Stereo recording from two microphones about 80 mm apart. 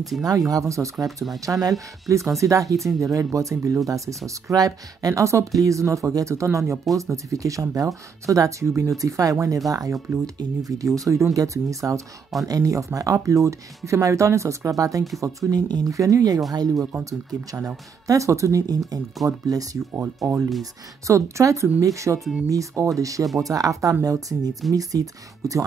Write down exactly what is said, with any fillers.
Until now you haven't subscribed to my channel, please consider hitting the red button below that says subscribe, and also please do not forget to turn on your post notification bell so that you'll be notified whenever I upload a new video, so you don't get to miss out on any of my upload. If you're my returning subscriber, thank you for tuning in. If you're new here, you're highly welcome to Nkem channel. Thanks for tuning in, and God bless you all always. So try to make sure to mix all the shea butter after melting it. Mix it with your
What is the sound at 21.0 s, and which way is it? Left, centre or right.
Speech, right.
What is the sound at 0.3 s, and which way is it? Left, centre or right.
Speech, right.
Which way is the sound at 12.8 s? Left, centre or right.
Right.